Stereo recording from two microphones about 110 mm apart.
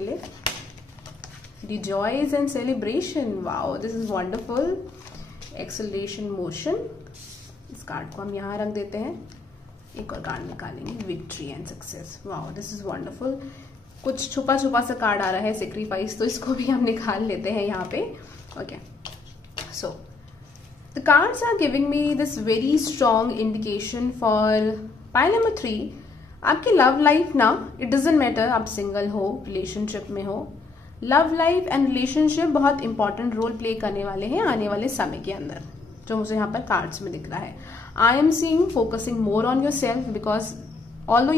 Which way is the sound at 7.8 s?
25° left (ahead or behind).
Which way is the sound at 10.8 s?
10° left (ahead or behind).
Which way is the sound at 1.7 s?
25° left (ahead or behind).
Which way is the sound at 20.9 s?
15° left (ahead or behind).